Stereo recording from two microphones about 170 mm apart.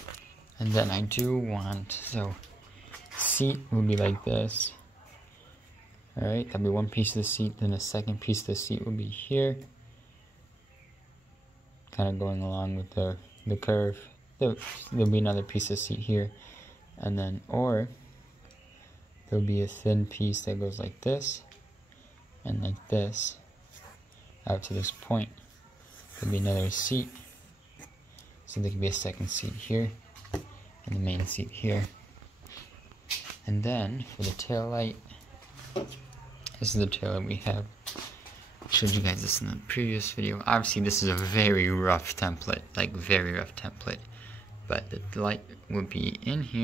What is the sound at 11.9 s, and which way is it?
Speech, 15° left (ahead or behind).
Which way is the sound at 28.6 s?
20° left (ahead or behind).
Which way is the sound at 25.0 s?
10° left (ahead or behind).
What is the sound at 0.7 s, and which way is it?
Speech, 20° left (ahead or behind).